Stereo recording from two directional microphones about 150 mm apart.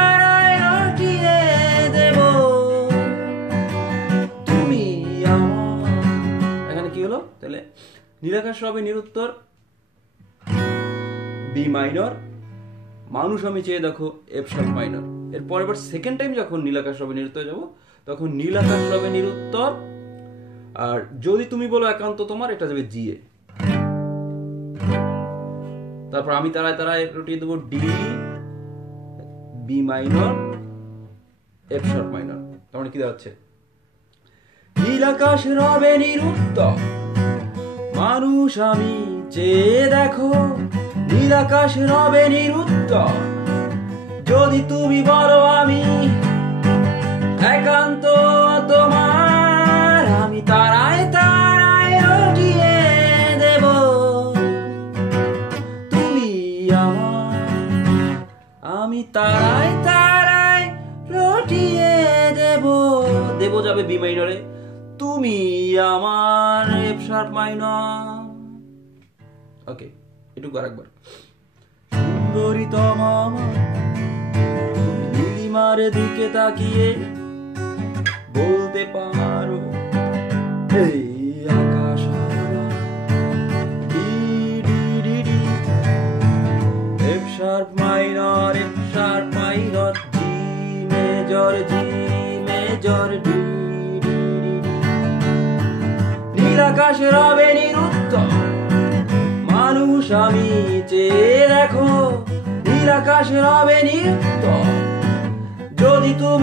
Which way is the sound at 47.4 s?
30° right (ahead or behind).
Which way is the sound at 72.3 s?
35° right (ahead or behind).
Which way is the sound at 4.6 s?
30° right (ahead or behind).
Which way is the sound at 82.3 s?
10° right (ahead or behind).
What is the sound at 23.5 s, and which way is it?
Music, 10° right (ahead or behind).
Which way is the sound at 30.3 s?
10° right (ahead or behind).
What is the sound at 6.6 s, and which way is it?
Music, 25° right (ahead or behind).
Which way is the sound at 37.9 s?
30° right (ahead or behind).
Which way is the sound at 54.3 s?
15° right (ahead or behind).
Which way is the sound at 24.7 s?
10° right (ahead or behind).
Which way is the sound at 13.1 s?
30° right (ahead or behind).